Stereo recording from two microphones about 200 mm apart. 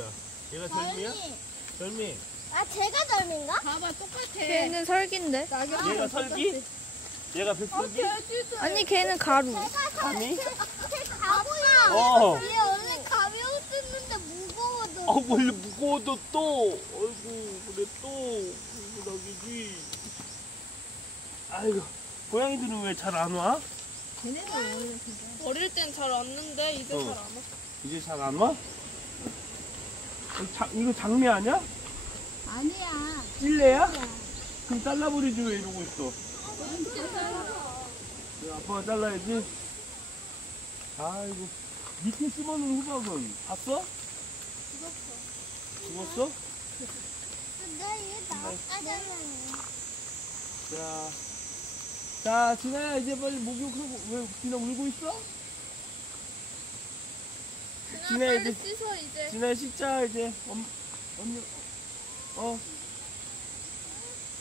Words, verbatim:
얘가 절미야? 절미. 아 제가 절미인가? 봐봐 똑같아. 걔는 설기인데. 얘가 설기? 얘가 백설기? 아니 걔는 가루. 가미? 걔 가루야. 어. 얘 원래 가벼웠었는데 무거워도. 아 원래 무거워도 또. 아이고 그래 또 낙이지. 아이고 고양이들은 왜 잘 안 와? 걔네는 원래 그게. 어릴 땐 잘 왔는데 이제 어. 잘 안 와. 이제 잘 안 와? 자, 이거 장미 아니야? 아니야. 찔레야? 아니야. 그럼 잘라버리지 왜 이러고 있어? 그래, 아빠가 잘라야지. 아이고 밑에 심어놓은 호박은 봤어? 죽었어. 죽었어? 근데 얘 나왔잖아. 자, 자 진아야 이제 빨리 목욕하고. 왜 진아 울고 있어? 진아 빨리 이제, 씻어 이제. 진아 씻자 이제. 엄, 언니 어.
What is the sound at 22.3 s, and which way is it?
Speech, 15° left (ahead or behind).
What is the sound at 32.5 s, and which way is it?
Speech, 20° left (ahead or behind).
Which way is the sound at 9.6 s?
10° right (ahead or behind).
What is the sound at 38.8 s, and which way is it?
Speech, 5° right (ahead or behind).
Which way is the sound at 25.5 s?
40° left (ahead or behind).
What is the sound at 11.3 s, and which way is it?
Speech, 20° left (ahead or behind).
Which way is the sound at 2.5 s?
30° left (ahead or behind).